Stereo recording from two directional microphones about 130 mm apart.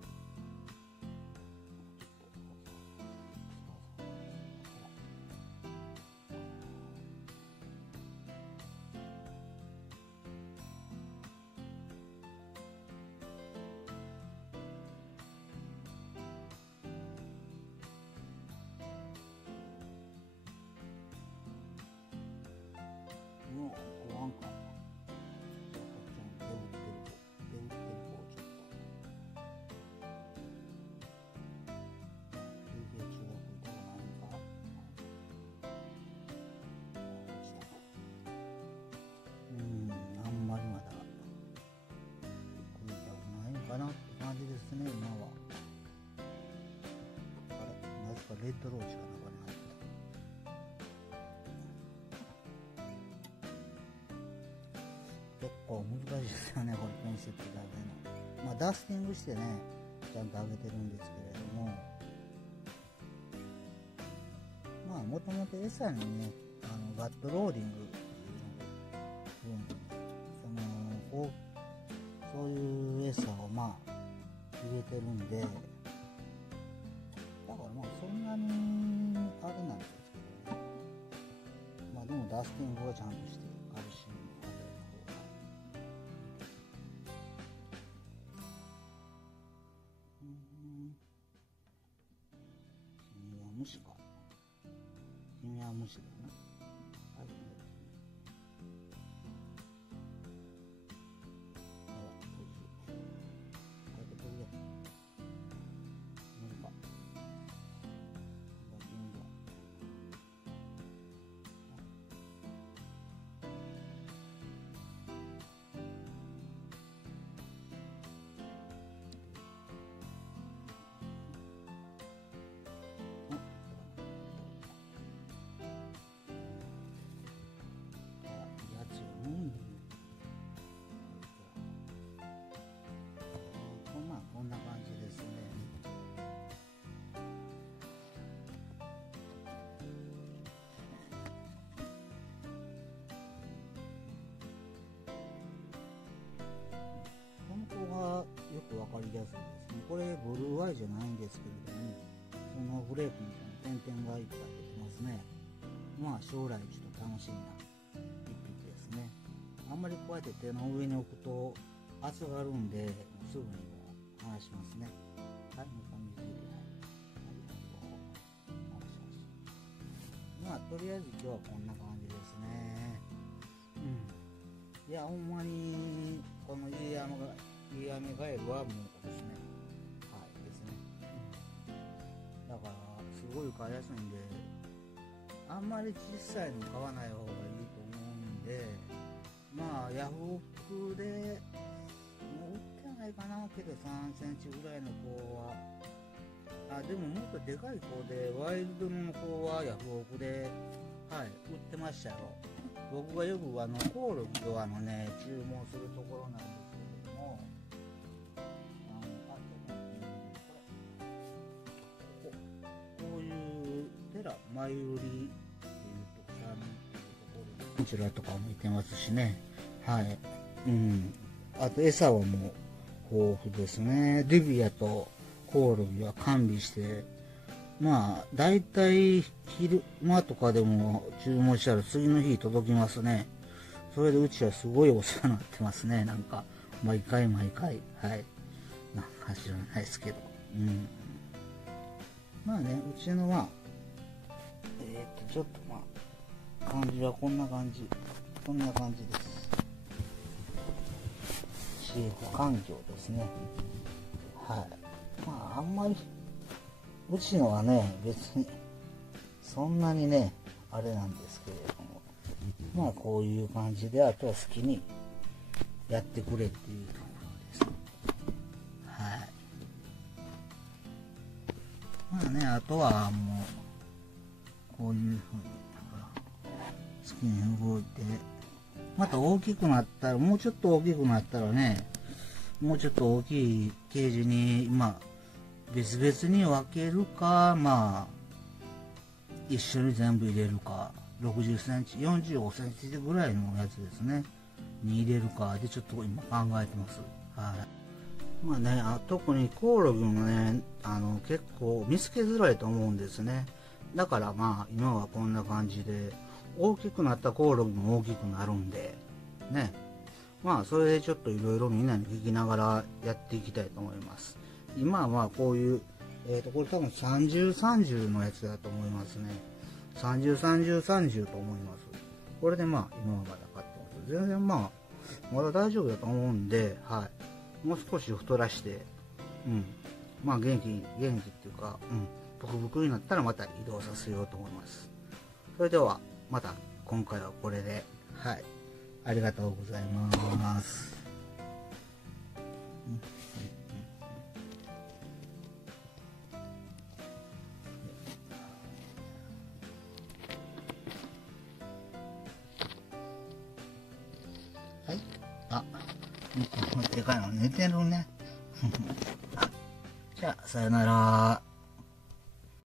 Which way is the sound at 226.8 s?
Centre (ahead or behind).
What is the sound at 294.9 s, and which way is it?
Speech, centre (ahead or behind).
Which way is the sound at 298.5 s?
Centre (ahead or behind).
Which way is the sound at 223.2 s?
5° left (ahead or behind).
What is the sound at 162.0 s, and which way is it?
Speech, centre (ahead or behind).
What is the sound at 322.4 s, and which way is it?
Speech, 15° right (ahead or behind).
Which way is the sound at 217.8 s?
10° left (ahead or behind).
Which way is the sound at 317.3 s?
35° left (ahead or behind).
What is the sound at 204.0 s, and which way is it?
Speech, centre (ahead or behind).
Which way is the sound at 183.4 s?
Centre (ahead or behind).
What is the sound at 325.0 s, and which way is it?
Speech, 15° left (ahead or behind).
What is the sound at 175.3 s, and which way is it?
Music, 20° left (ahead or behind).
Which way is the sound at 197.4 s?
20° left (ahead or behind).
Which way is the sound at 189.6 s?
Centre (ahead or behind).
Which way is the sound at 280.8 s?
10° left (ahead or behind).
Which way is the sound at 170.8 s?
Centre (ahead or behind).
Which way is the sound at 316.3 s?
55° left (ahead or behind).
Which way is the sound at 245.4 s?
15° left (ahead or behind).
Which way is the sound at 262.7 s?
Centre (ahead or behind).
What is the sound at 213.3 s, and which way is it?
Music, centre (ahead or behind).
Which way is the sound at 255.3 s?
10° right (ahead or behind).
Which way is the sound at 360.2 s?
Centre (ahead or behind).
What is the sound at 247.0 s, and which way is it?
Speech, centre (ahead or behind).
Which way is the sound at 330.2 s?
10° left (ahead or behind).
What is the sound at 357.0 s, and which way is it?
Speech, centre (ahead or behind).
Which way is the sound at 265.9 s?
Centre (ahead or behind).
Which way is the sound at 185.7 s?
20° left (ahead or behind).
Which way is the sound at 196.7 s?
10° left (ahead or behind).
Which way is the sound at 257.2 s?
10° right (ahead or behind).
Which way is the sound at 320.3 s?
15° right (ahead or behind).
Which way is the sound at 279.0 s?
Centre (ahead or behind).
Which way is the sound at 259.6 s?
Centre (ahead or behind).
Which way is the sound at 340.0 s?
5° left (ahead or behind).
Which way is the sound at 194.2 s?
5° left (ahead or behind).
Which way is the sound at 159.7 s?
10° right (ahead or behind).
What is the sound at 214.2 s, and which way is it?
Speech, centre (ahead or behind).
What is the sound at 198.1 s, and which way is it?
Music, 10° left (ahead or behind).